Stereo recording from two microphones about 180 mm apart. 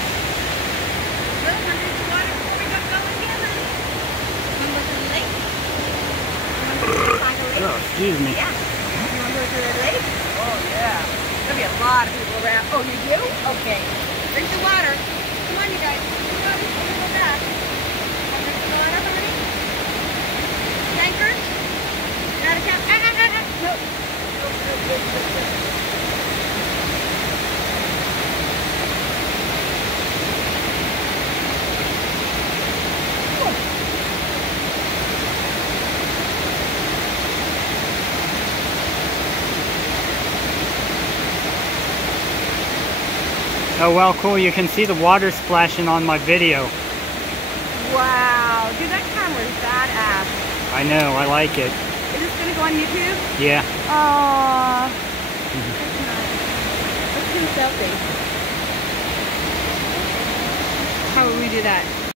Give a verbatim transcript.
Oh, excuse me. Yeah. You want to go to the lake? Oh, yeah. There'll be a lot of people around. Oh, you do? Okay. Drink the water. Come on, you guys. Let's go. Let's go back. Want to drink the water, honey? Tanker? You're out of town. Ah, ah, ah, ah. No. No, no, no, no, no. Oh well, cool, you can see the water splashing on my video. Wow, dude, that camera's badass. I know, I like it. Is this gonna go on YouTube? Yeah. Aww. Mm-hmm. That's nice. Let's do a selfie. How would we do that?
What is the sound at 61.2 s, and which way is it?
Speech, 45° left (ahead or behind).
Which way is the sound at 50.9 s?
Centre (ahead or behind).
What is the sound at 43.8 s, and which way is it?
Speech, centre (ahead or behind).